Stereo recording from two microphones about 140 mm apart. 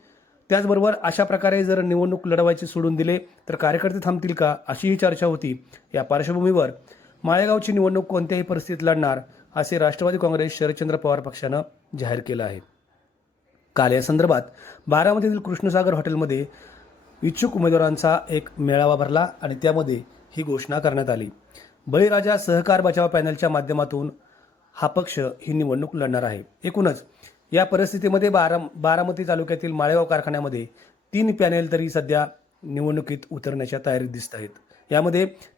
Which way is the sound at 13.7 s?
25° left (ahead or behind).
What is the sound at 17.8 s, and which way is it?
Speech, 25° left (ahead or behind).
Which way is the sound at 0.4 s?
15° left (ahead or behind).